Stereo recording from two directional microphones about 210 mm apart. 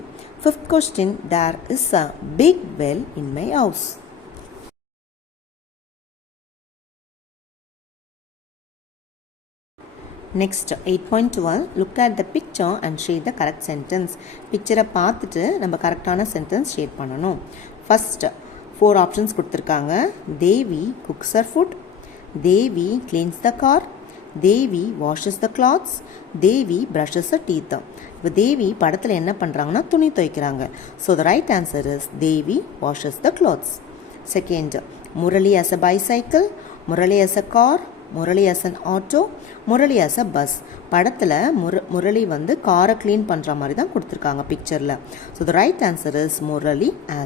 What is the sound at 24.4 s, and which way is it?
A woman's voice, 40° left (ahead or behind).